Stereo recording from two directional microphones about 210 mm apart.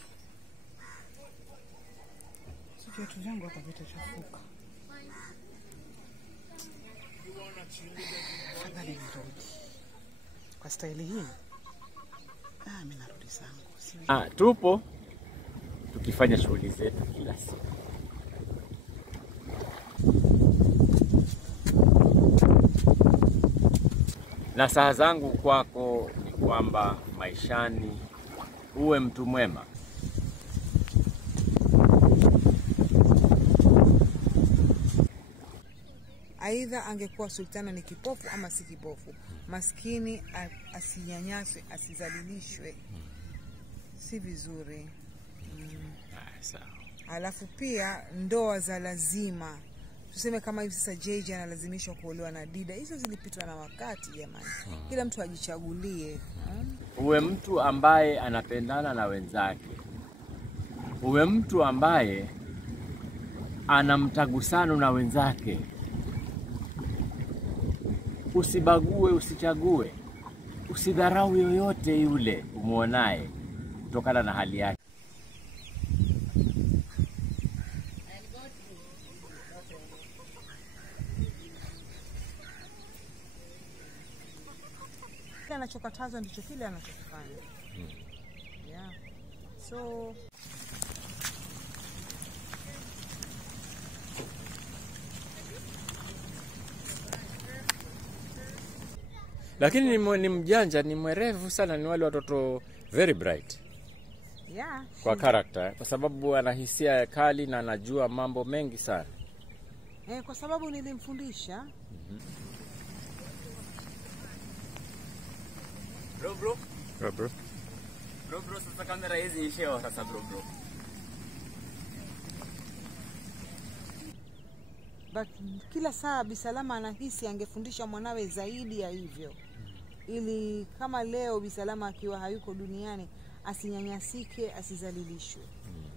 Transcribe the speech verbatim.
Viatu vyangu hapa vitachafuka. Afadhali nirudi. Kwa staili hii. Ah, mimi narudi zangu. Ah, tupo tukifanya shughuli zetu kila siku. Na saha zangu kwako ni kwamba maishani uwe mtu mwema. Aidha angekuwa sultana ni kipofu ama si kipofu. Maskini asinyanyaswe, asizalilishwe. Si vizuri. Mm. Alafu pia ndoa za lazima. Tuseme kama hivi sasa J J analazimishwa kuolewa na Dida. Hizo zilipitwa na wakati jamani. Kila mtu ajichagulie. Hmm? Uwe mtu ambaye anapendana na wenzake. Uwe mtu ambaye anamtagusano na wenzake. Usibague, usichague. Usidharau yoyote yule umuonaye kutokana na hali yake. Kile anachokatazwa ndicho kile anachokifanya. Hmm. Yeah. So lakini ni, ni mjanja, ni mwerevu sana, ni wale watoto very bright. Yeah. Kwa character, kwa sababu anahisia kali na anajua mambo mengi sana. Eh, kwa sababu nilimfundisha. Mhm. Bro bro. Bro bro. Bro bro, sasa kamera hizi isheo sasa bro bro. But kila saa Bi Salama anahisi angefundisha mwanawe zaidi ya hivyo. Ili kama leo Bi Salama akiwa hayuko duniani asinyanyasike, asizalilishwe.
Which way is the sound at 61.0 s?
Centre (ahead or behind).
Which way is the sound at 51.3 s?
Centre (ahead or behind).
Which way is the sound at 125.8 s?
5° right (ahead or behind).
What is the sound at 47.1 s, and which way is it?
Speech, 10° left (ahead or behind).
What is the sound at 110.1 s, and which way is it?
Speech, 5° right (ahead or behind).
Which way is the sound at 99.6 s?
5° right (ahead or behind).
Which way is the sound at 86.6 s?
Centre (ahead or behind).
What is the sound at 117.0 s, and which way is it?
A woman's voice, centre (ahead or behind).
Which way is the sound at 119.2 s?
15° left (ahead or behind).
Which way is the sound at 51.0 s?
15° right (ahead or behind).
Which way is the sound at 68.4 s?
5° left (ahead or behind).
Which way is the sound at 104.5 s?
5° right (ahead or behind).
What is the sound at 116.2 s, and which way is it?
Vehicle, centre (ahead or behind).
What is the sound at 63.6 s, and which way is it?
Speech, 5° left (ahead or behind).